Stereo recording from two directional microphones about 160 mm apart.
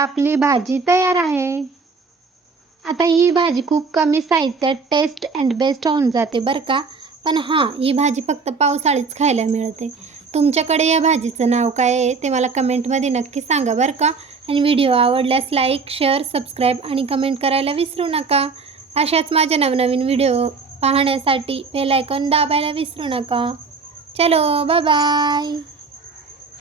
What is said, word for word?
आपली भाजी तयार आहे. आता ही भाजी खूप कमी साहित्यात टेस्ट अँड बेस्ट होऊन जाते बरं का. पण हां, ही भाजी फक्त पावसाळीच खायला मिळते. तुमच्याकडे या भाजीचं नाव काय आहे ते मला कमेंटमध्ये नक्की सांगा बरं का. आणि व्हिडिओ आवडल्यास लाईक, शेअर, सबस्क्राईब आणि कमेंट करायला विसरू नका. अशाच माझ्या नवनवीन व्हिडिओ पाहण्यासाठी बेल आयकॉन दाबायला विसरू नका. चलो, बाय बाय.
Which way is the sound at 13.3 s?
45° right (ahead or behind).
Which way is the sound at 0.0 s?
15° right (ahead or behind).